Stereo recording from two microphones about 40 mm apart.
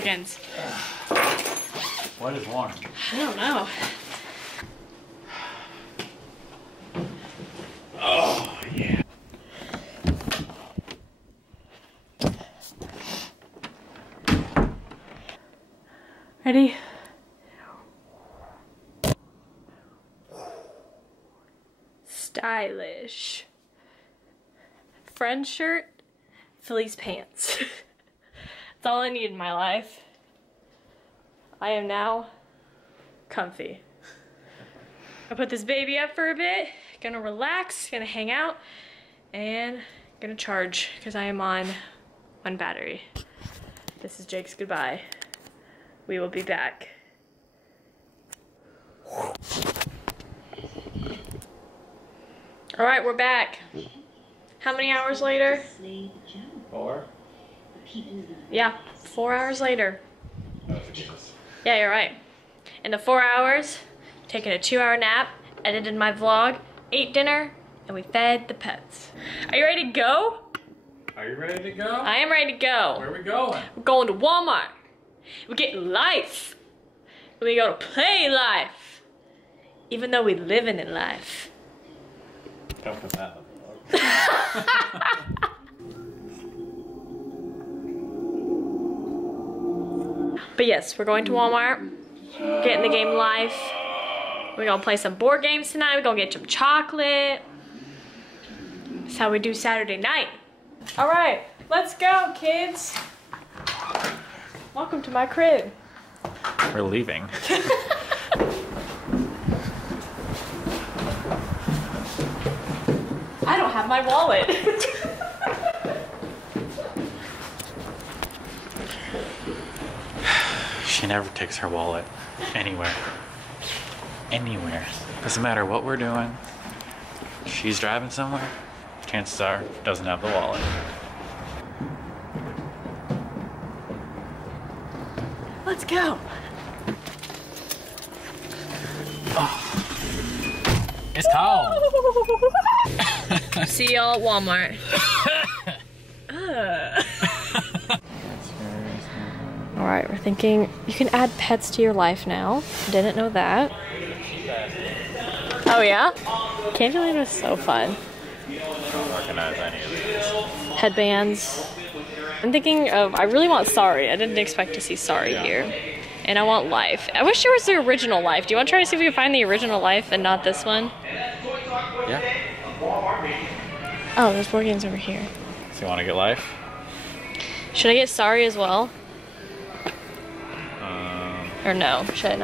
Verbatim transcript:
Seconds. What is warm? I don't know. Oh, yeah. Ready? Stylish. Friend shirt, fleece pants. That's all I need in my life. I am now comfy. I put this baby up for a bit, gonna relax, gonna hang out, and gonna charge because I am on one battery. This is Jake's goodbye. We will be back. All right, we're back. How many hours later? Four. Yeah, four hours later. Yeah, you're right. In the four hours, taking a two hour nap, edited my vlog, ate dinner, and we fed the pets. Are you ready to go? Are you ready to go? I am ready to go. Where are we going? We're going to Walmart. We're getting life. We go to play life. Even though we living in life. Don't put that on the vlog. But yes, we're going to Walmart, getting the game Life. We're gonna play some board games tonight. We're gonna get some chocolate. That's how we do Saturday night. All right, let's go, kids. Welcome to my crib. We're leaving. I don't have my wallet. She never takes her wallet anywhere. Anywhere. Doesn't matter what we're doing. She's driving somewhere. Chances are, doesn't have the wallet. Let's go. Oh. It's cold. See y'all at Walmart. uh. All right, we're thinking you can add pets to your life now. Didn't know that. Oh yeah? Candyland was so fun. I don't recognize any of these. Headbands. I'm thinking of, I really want Sorry. I didn't expect to see Sorry here. And I want Life. I wish there was the original Life. Do you want to try to see if we can find the original Life and not this one? Yeah. Oh, there's board games over here. So you want to get Life? Should I get Sorry as well? Um, or no? Should I not?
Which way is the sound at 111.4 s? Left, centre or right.
Centre.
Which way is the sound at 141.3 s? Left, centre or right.
Centre.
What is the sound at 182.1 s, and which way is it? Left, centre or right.
Speech, centre.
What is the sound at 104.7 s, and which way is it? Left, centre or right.
Speech, centre.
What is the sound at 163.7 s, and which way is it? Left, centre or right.
Speech, left.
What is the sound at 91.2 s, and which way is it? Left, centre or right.
Speech, centre.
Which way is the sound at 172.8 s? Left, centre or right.
Centre.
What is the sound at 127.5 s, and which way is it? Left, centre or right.
Speech, centre.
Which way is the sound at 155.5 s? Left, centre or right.
Centre.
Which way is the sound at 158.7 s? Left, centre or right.
Left.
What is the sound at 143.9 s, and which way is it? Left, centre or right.
Speech, centre.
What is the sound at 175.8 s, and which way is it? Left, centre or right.
Speech, right.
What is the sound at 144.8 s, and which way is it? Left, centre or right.
Cough, left.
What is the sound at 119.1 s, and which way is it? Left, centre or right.
Snort, centre.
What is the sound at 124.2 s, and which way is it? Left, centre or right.
Speech, centre.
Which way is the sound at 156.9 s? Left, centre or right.
Left.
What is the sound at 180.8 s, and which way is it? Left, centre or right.
Music, centre.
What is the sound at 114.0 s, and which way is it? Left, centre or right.
Chuckle, centre.